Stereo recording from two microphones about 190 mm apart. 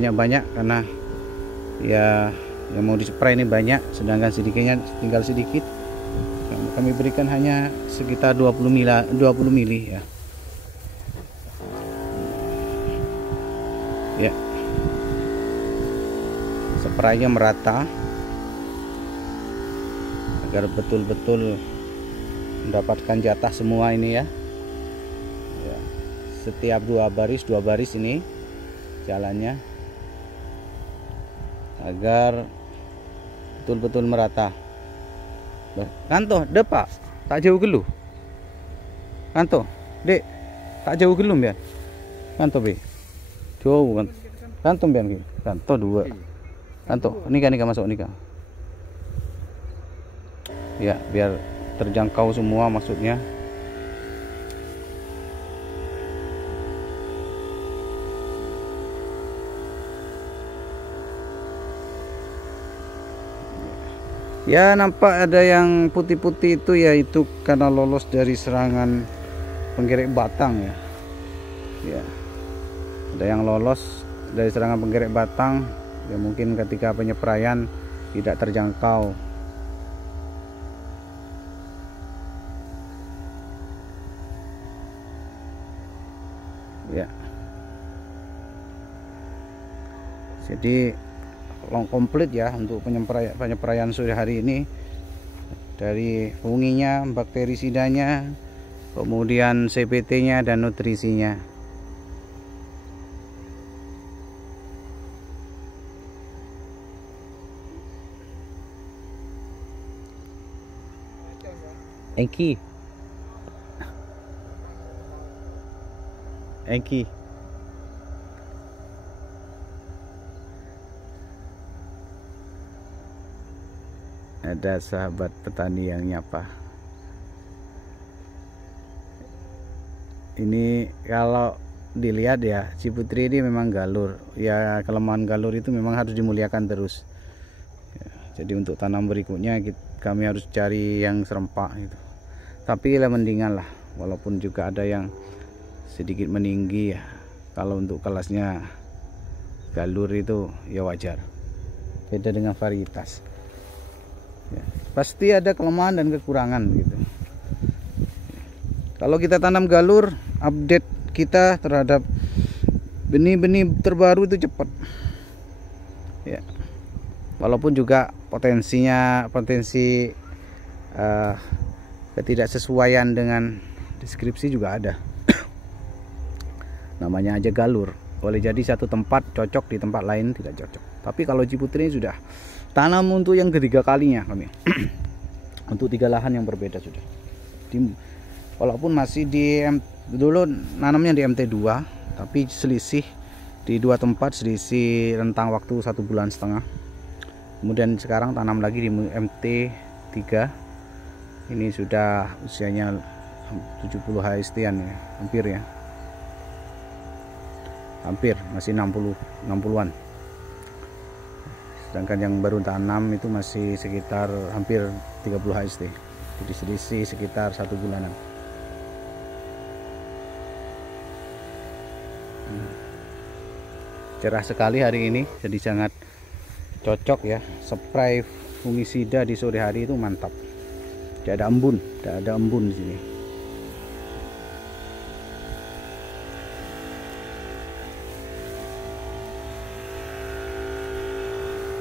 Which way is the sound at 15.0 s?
30° left (ahead or behind).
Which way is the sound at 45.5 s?
10° right (ahead or behind).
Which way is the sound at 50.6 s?
45° left (ahead or behind).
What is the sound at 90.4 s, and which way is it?
Speech, 20° right (ahead or behind).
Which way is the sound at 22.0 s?
40° left (ahead or behind).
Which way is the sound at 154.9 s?
10° left (ahead or behind).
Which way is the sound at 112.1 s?
35° right (ahead or behind).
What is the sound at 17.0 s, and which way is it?
Speech, 30° right (ahead or behind).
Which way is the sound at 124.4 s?
20° right (ahead or behind).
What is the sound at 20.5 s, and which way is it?
A man's voice, 40° right (ahead or behind).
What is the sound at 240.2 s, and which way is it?
Vehicle, centre (ahead or behind).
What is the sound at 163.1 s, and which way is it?
Speech, centre (ahead or behind).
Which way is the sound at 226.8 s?
10° left (ahead or behind).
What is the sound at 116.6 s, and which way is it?
Speech, 30° right (ahead or behind).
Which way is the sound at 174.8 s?
20° right (ahead or behind).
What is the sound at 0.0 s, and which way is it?
Speech, 30° right (ahead or behind).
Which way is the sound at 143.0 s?
15° right (ahead or behind).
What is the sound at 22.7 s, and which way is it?
Speech, 40° right (ahead or behind).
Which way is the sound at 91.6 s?
10° left (ahead or behind).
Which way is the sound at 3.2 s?
25° right (ahead or behind).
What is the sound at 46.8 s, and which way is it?
A man's voice, 10° left (ahead or behind).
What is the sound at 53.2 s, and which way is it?
Vehicle, 50° left (ahead or behind).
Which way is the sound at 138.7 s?
30° right (ahead or behind).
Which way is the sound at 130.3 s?
20° right (ahead or behind).